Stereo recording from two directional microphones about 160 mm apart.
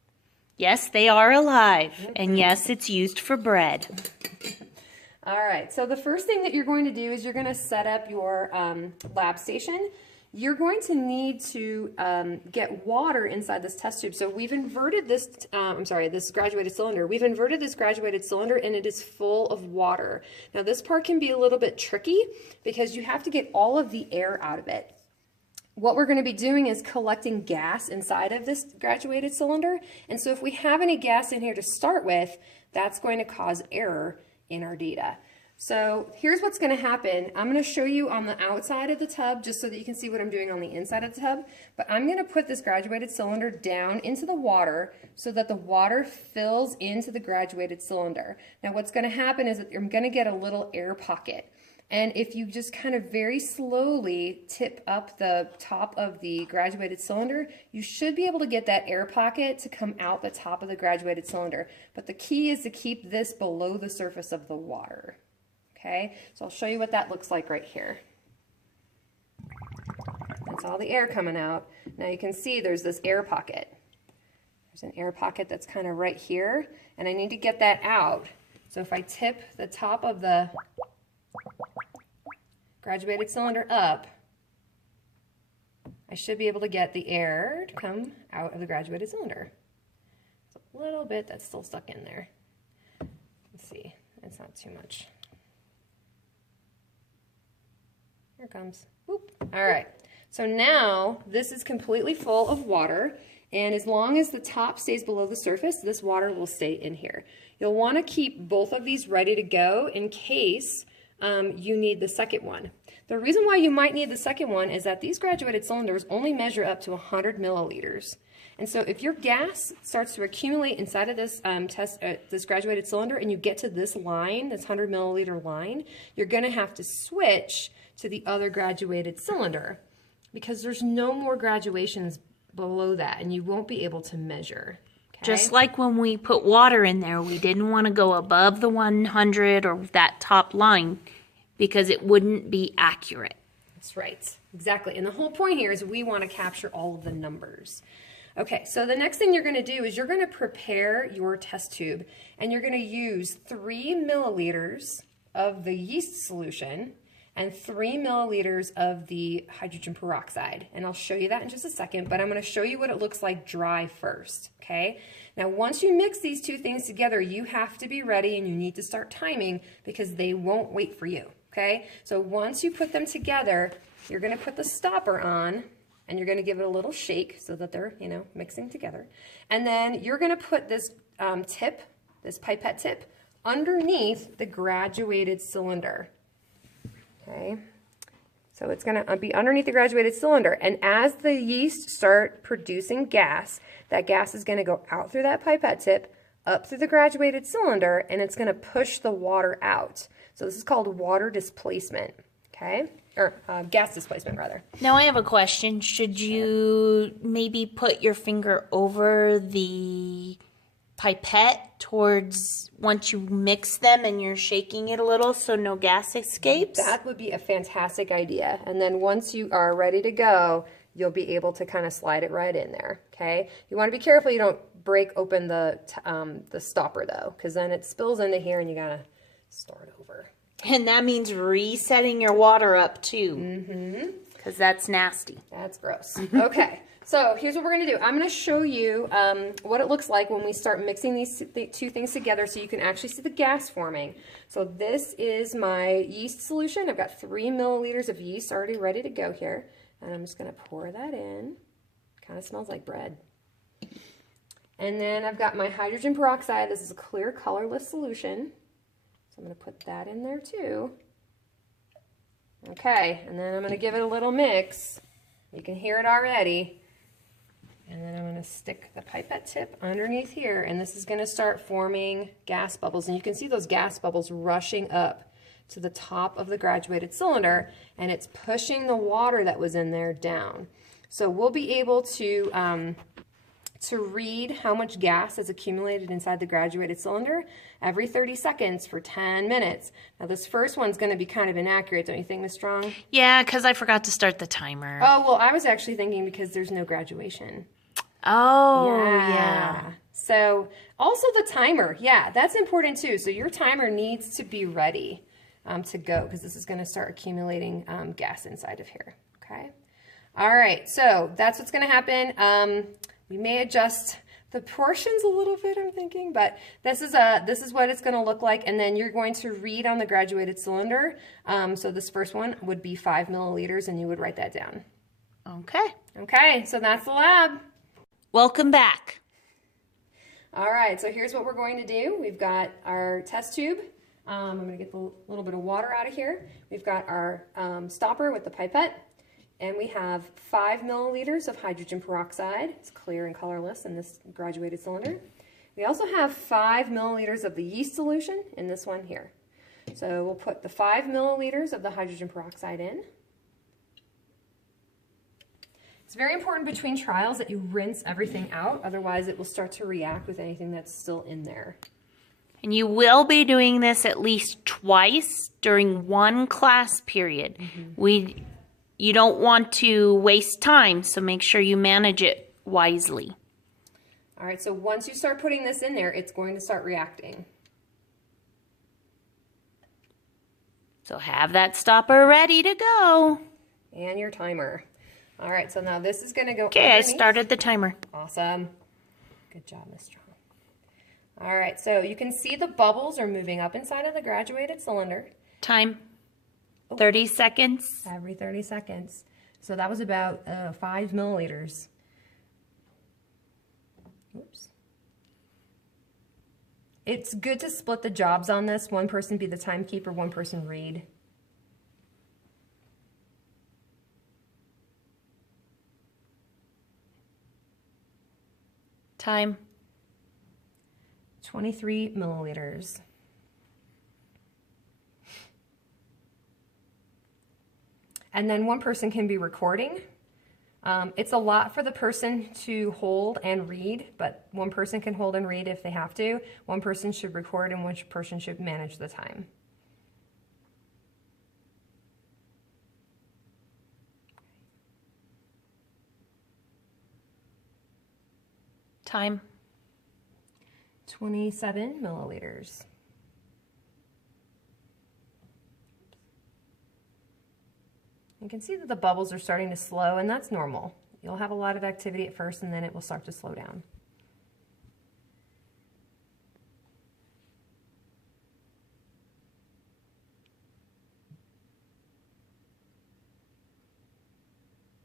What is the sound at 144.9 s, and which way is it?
A woman's voice, 50° right (ahead or behind).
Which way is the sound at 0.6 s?
5° left (ahead or behind).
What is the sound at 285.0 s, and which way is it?
A woman's voice, 40° right (ahead or behind).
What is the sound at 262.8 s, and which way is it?
Speech, 25° right (ahead or behind).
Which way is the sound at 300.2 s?
35° right (ahead or behind).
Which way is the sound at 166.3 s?
55° right (ahead or behind).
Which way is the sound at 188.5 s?
15° right (ahead or behind).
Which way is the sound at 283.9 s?
35° right (ahead or behind).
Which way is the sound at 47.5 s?
70° right (ahead or behind).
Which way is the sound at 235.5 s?
35° right (ahead or behind).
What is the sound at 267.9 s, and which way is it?
A woman's voice, 65° right (ahead or behind).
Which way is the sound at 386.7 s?
10° left (ahead or behind).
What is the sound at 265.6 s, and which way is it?
A woman's voice, 50° right (ahead or behind).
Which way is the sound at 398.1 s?
50° right (ahead or behind).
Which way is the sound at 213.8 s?
25° left (ahead or behind).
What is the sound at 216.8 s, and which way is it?
A woman's voice, 40° right (ahead or behind).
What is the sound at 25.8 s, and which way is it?
A woman's voice, 35° right (ahead or behind).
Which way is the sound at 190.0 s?
15° right (ahead or behind).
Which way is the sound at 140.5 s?
5° left (ahead or behind).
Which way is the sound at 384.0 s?
50° right (ahead or behind).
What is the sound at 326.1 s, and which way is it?
A woman's voice, 40° right (ahead or behind).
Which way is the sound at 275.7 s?
35° right (ahead or behind).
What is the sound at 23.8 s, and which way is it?
A woman's voice, 35° right (ahead or behind).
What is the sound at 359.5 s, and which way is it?
A woman's voice, 50° right (ahead or behind).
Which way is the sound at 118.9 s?
45° right (ahead or behind).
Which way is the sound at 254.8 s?
30° right (ahead or behind).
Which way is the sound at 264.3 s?
40° right (ahead or behind).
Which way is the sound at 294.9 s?
40° right (ahead or behind).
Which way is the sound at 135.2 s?
10° left (ahead or behind).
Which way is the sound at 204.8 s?
30° left (ahead or behind).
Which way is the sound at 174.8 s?
65° right (ahead or behind).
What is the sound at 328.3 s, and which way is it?
Speech, 35° left (ahead or behind).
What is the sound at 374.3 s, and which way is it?
A woman's voice, 45° right (ahead or behind).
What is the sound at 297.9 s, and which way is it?
Speech, centre (ahead or behind).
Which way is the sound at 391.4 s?
55° right (ahead or behind).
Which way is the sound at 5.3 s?
40° right (ahead or behind).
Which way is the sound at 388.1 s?
55° right (ahead or behind).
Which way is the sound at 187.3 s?
20° right (ahead or behind).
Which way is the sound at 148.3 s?
50° right (ahead or behind).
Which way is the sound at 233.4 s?
45° right (ahead or behind).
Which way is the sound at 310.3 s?
30° right (ahead or behind).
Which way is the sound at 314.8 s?
35° right (ahead or behind).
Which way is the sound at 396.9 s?
20° left (ahead or behind).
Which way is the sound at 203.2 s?
30° right (ahead or behind).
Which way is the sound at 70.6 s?
55° right (ahead or behind).